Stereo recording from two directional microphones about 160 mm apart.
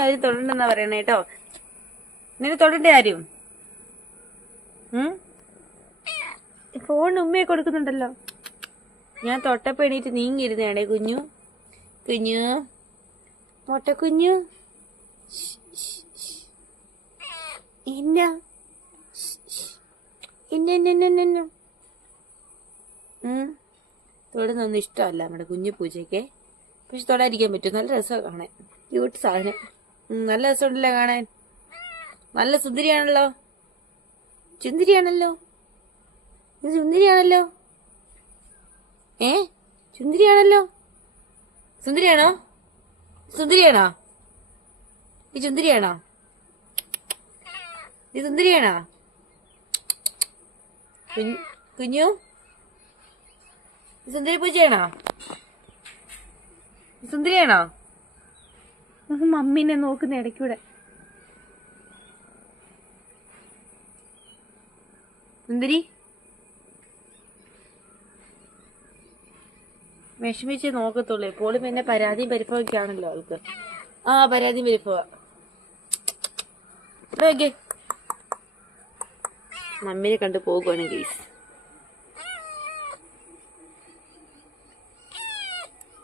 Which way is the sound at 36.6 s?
75° right (ahead or behind).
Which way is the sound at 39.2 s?
70° right (ahead or behind).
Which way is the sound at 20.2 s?
75° right (ahead or behind).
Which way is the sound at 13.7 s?
60° right (ahead or behind).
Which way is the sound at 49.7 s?
65° right (ahead or behind).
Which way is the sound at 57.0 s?
Centre (ahead or behind).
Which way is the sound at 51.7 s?
65° right (ahead or behind).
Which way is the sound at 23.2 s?
65° right (ahead or behind).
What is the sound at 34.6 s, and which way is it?
A woman's voice, 65° right (ahead or behind).